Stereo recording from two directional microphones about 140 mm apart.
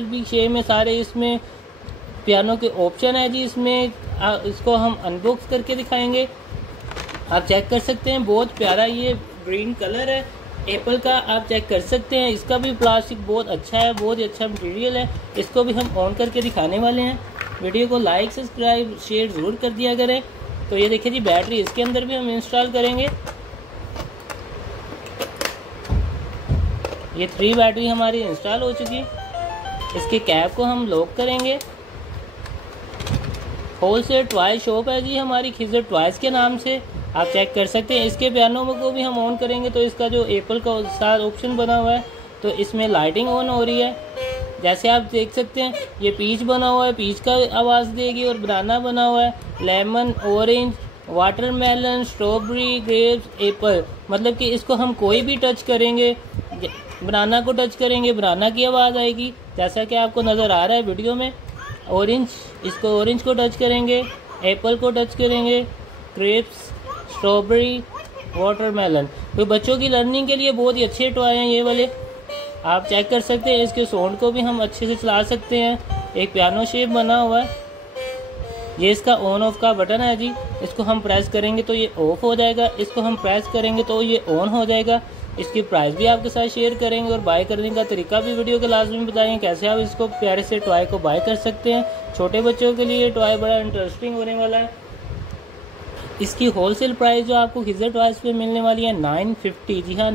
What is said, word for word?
भी सेम है सारे। इसमें पियानो के ऑप्शन है जी, इसमें आ, इसको हम अनबॉक्स करके दिखाएंगे। आप चेक कर सकते हैं, बहुत प्यारा ये ग्रीन कलर है एप्पल का, आप चेक कर सकते हैं। इसका भी प्लास्टिक बहुत अच्छा है, बहुत ही अच्छा मटेरियल है। इसको भी हम ऑन करके दिखाने वाले हैं। वीडियो को लाइक सब्सक्राइब शेयर ज़रूर कर दिया करें। तो ये देखिए जी, बैटरी इसके अंदर भी हम इंस्टॉल करेंगे। ये थ्री बैटरी हमारी इंस्टॉल हो चुकी है। इसके कैप को हम लॉक करेंगे। होलसेल टॉय शॉप है जी हमारी, खिजर टॉयज के नाम से, आप चेक कर सकते हैं। इसके पियानो को भी हम ऑन करेंगे तो इसका जो एप्पल का साथ ऑप्शन बना हुआ है तो इसमें लाइटिंग ऑन हो रही है। जैसे आप देख सकते हैं ये पीच बना हुआ है, पीच का आवाज़ देगी, और बनाना बना हुआ है, lemon, orange, watermelon, strawberry, grapes, Apple, मतलब कि इसको हम कोई भी टच करेंगे, बनाना को टच करेंगे बनाना की आवाज़ आएगी, जैसा कि आपको नज़र आ रहा है वीडियो में। ऑरेंज, इसको ऑरेंज को टच करेंगे, एप्पल को टच करेंगे, ग्रेप्स, स्ट्रॉबेरी, वाटरमेलन। तो बच्चों की लर्निंग के लिए बहुत ही अच्छे टॉय हैं ये वाले, आप चेक कर सकते हैं। इसके साउंड को भी हम अच्छे से चला सकते हैं। एक पियानो शेप बना हुआ है, ये इसका ऑन ऑफ का बटन है जी। इसको हम प्रेस करेंगे तो ये ऑफ हो जाएगा, इसको हम प्रेस करेंगे तो ये ऑन हो जाएगा। इसकी प्राइस भी आपके साथ शेयर करेंगे और बाय करने का तरीका भी वीडियो के लास्ट में बताएंगे, कैसे आप इसको प्यारे से टॉय को बाय कर सकते हैं। छोटे बच्चों के लिए टॉय बड़ा इंटरेस्टिंग होने वाला है। इसकी होलसेल प्राइस जो आपको खिजर टॉयज पे मिलने वाली है नाइन फिफ्टी, जी हाँ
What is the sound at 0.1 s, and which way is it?
Speech, 35° right (ahead or behind).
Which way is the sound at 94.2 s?
75° right (ahead or behind).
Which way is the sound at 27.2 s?
40° right (ahead or behind).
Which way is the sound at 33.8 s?
35° right (ahead or behind).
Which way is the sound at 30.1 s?
45° right (ahead or behind).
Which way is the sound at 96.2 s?
45° right (ahead or behind).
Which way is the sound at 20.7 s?
45° right (ahead or behind).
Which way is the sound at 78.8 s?
40° right (ahead or behind).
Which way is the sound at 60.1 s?
40° right (ahead or behind).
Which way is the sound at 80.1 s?
35° right (ahead or behind).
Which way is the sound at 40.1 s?
40° right (ahead or behind).